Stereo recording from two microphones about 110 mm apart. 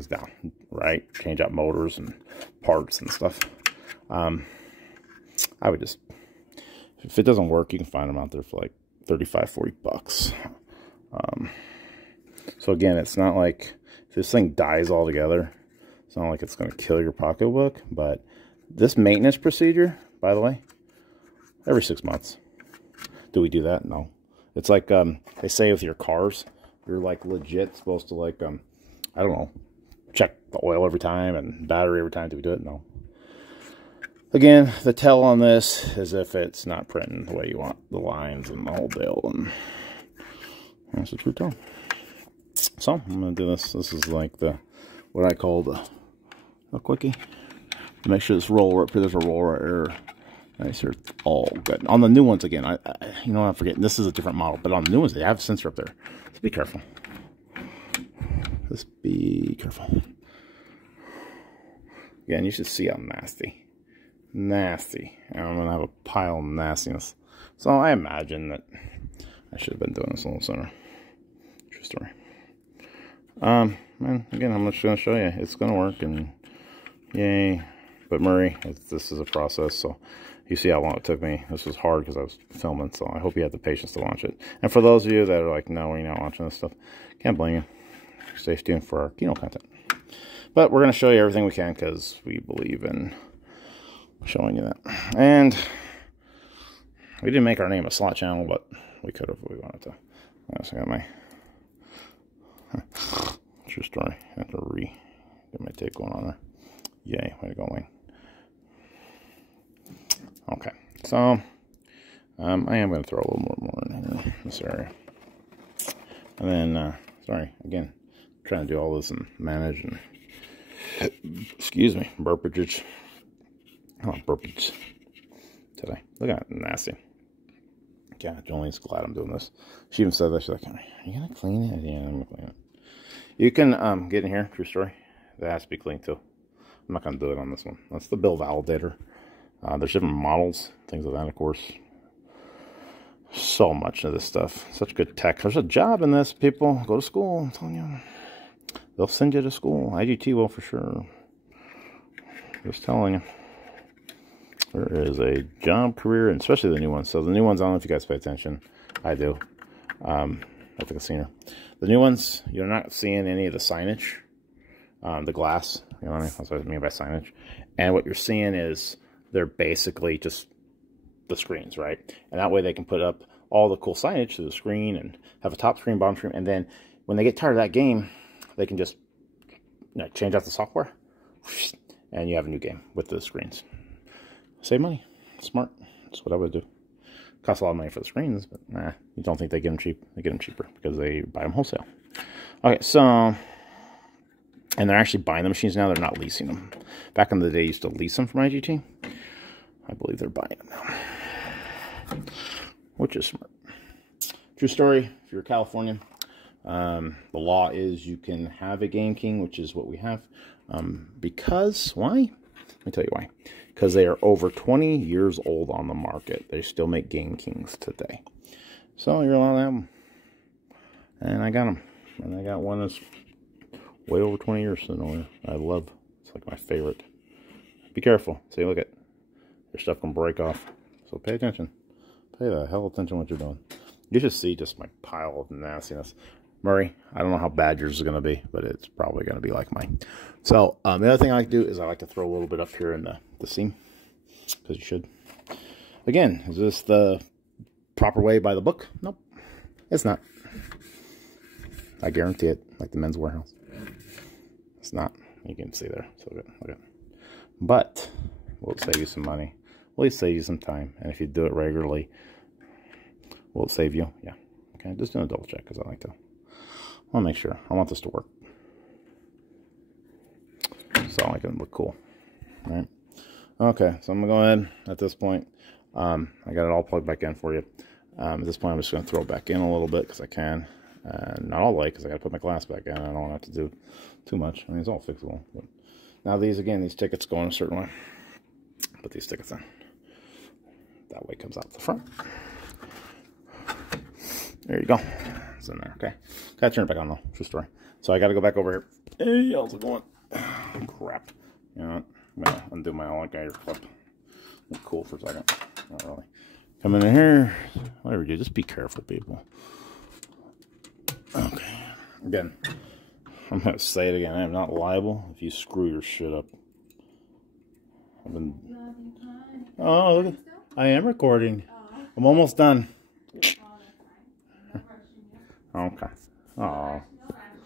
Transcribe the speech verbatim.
down, right? Change out motors and parts and stuff. Um, I would just, if it doesn't work, you can find them out there for like thirty-five, forty bucks. Um, so again, it's not like if this thing dies altogether, it's not like it's going to kill your pocketbook, but this maintenance procedure, by the way, every six months. Do we do that? No. It's like um, they say with your cars, you're like legit supposed to like, um, I don't know, check the oil every time and battery every time. Do we do it? No. Again, the tell on this is if it's not printing the way you want the lines and the whole deal, and that's the true tell. So I'm gonna do this. This is like the what I call the a quickie. Make sure this roller up here. There's a roller error. Nice here. It's all good. On the new ones, again, I, I you know I'm forgetting. This is a different model, but on the new ones they have a sensor up there. So be careful. Just be careful. Again, you should see how nasty. Nasty. And I'm going to have a pile of nastiness. So I imagine that I should have been doing this a little sooner. True story. Um, and again, I'm just going to show you. It's going to work, and yay. But Murray, it's, this is a process, so you see how long it took me. This was hard because I was filming, so I hope you had the patience to launch it. And for those of you that are like, no, we're not launching this stuff, can't blame you. Stay tuned for our Kino content. But we're going to show you everything we can because we believe in showing you that. And we didn't make our name a slot channel, but we could have if we wanted to. I got my true story. I have to re get my tape going on there. Yay, way to go, Wayne. Okay, so um, I am going to throw a little more, more in here, in this area. And then, uh, sorry, again, trying to do all this and manage and, excuse me, burpage. Oh, burpage today. Look at that, nasty. Yeah, Jolene's glad I'm doing this. She even said that. She's like, are you going to clean it? Yeah, I'm going to clean it. You can um, get in here, true story. That has to be clean too. I'm not going to do it on this one. That's the bill validator. Uh, there's different models, things of that, of course. So much of this stuff. Such good tech. There's a job in this, people. Go to school, I'm telling you. They'll send you to school. I G T will for sure. Just telling you. There is a job career, and especially the new ones. So the new ones, I don't know if you guys pay attention. I do. Um, I think I've seen her. The new ones, you're not seeing any of the signage. um, the glass. You know what I mean? That's what I mean by signage. And what you're seeing is they're basically just the screens, right? And that way they can put up all the cool signage to the screen and have a top screen, bottom screen, and then when they get tired of that game, they can just you know, change out the software, and you have a new game with the screens. Save money. Smart. That's what I would do. Costs a lot of money for the screens, but nah, you don't think they get them cheap. They get them cheaper because they buy them wholesale. Okay, so, and they're actually buying the machines now. They're not leasing them. Back in the day, you used to lease them from I G T. I believe they're buying them now, which is smart. True story, if you're Californian, um, the law is you can have a Game King, which is what we have, um, because, why? Let me tell you why. Because they are over twenty years old on the market. They still make Game Kings today. So you're allowed to have them. And I got them. And I got one that's way over twenty years. So I love. It's like my favorite. Be careful. See, look at your stuff can break off. So pay attention. Pay the hell attention to what you're doing. You should see just my pile of nastiness. Murray, I don't know how bad yours is going to be, but it's probably going to be like mine. So, um, the other thing I like to do is I like to throw a little bit up here in the, the seam, because you should. Again, is this the proper way by the book? Nope, it's not. I guarantee it, like the Men's Warehouse. It's not. You can see there. So good. Look at it. But we'll save you some money. We'll save you some time. And if you do it regularly, will it save you? Yeah. Okay, just doing a double check because I like to. I want to make sure. I want this to work. So I can look cool. All right. Okay, so I'm going to go ahead at this point. Um, I got it all plugged back in for you. Um, at this point, I'm just going to throw it back in a little bit because I can. Uh, not all the way because I got to put my glass back in. I don't want to have to do too much. I mean, it's all fixable. But now these, again, these tickets go in a certain way. Put these tickets in. That way it comes out the front. There you go. It's in there, okay. Gotta turn it back on though. True story. So I gotta go back over here. Hey, how's it going? Crap. You know what? I'm gonna undo my all guy clip. Look cool for a second. Not really. Coming in here. Whatever you do, just be careful, people. Okay. Again, I'm gonna say it again. I am not liable if you screw your shit up. I've been. Oh, look at, I am recording. I'm almost done. Okay. Oh.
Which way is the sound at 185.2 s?
55° right (ahead or behind).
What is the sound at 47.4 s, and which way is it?
Typing, 70° right (ahead or behind).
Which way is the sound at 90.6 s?
50° right (ahead or behind).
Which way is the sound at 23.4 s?
55° right (ahead or behind).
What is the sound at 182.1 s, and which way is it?
Speech, 30° right (ahead or behind).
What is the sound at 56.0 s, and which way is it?
Speech, 25° right (ahead or behind).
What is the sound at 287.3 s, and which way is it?
Speech, 55° right (ahead or behind).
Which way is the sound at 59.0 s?
60° right (ahead or behind).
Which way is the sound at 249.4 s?
35° right (ahead or behind).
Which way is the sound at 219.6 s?
30° right (ahead or behind).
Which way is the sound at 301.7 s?
50° left (ahead or behind).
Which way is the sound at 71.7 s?
15° right (ahead or behind).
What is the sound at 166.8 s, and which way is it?
Speech, 35° right (ahead or behind).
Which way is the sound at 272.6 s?
45° right (ahead or behind).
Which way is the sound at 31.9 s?
35° right (ahead or behind).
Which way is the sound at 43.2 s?
55° right (ahead or behind).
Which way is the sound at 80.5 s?
15° right (ahead or behind).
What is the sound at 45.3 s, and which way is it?
Speech, 60° right (ahead or behind).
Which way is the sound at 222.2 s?
25° left (ahead or behind).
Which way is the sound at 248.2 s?
35° right (ahead or behind).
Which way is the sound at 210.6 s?
60° right (ahead or behind).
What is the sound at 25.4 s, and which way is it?
Speech, 40° right (ahead or behind).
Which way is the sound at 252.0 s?
30° right (ahead or behind).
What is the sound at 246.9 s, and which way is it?
Speech, 90° right.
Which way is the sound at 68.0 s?
5° right (ahead or behind).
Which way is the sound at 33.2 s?
50° right (ahead or behind).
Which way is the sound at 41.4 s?
45° right (ahead or behind).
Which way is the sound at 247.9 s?
45° right (ahead or behind).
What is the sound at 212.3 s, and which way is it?
Speech, 30° right (ahead or behind).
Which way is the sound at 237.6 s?
35° right (ahead or behind).